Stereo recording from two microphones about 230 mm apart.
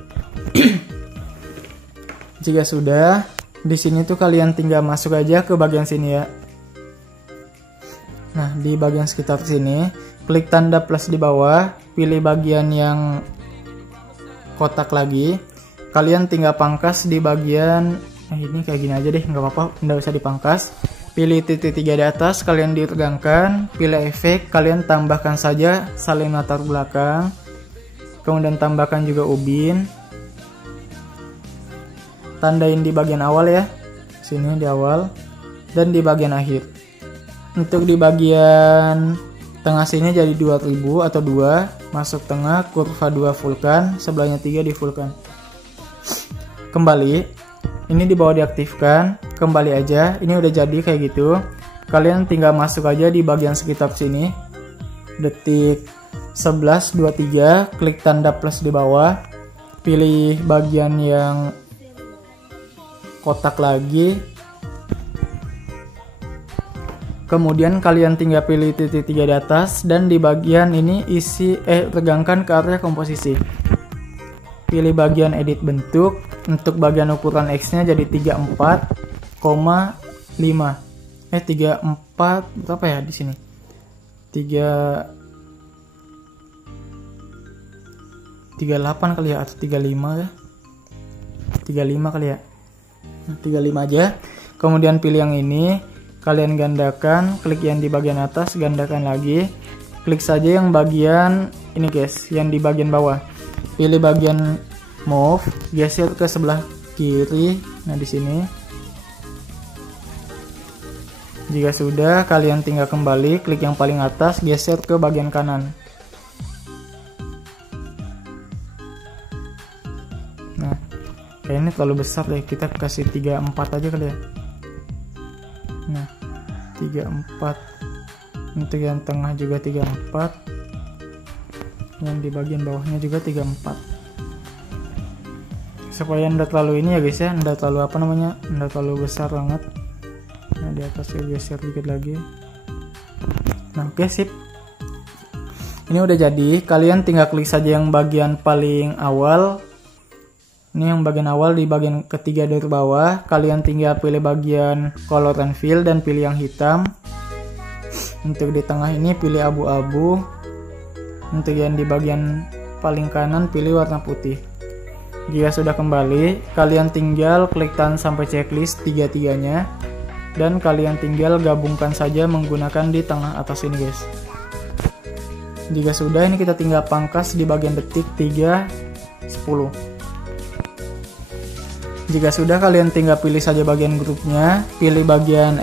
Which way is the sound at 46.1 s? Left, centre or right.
Centre.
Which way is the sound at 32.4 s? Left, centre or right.
Centre.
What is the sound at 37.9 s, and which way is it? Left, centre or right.
Speech, right.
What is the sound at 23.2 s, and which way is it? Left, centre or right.
Speech, centre.